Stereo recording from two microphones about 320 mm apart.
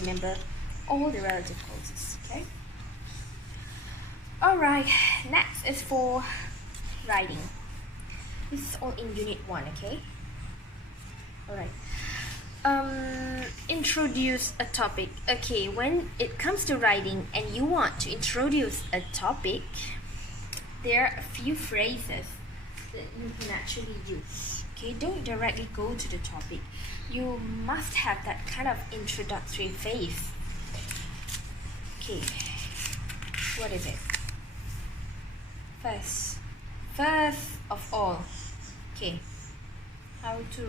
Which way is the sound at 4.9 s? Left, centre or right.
Centre.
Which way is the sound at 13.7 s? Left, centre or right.
Centre.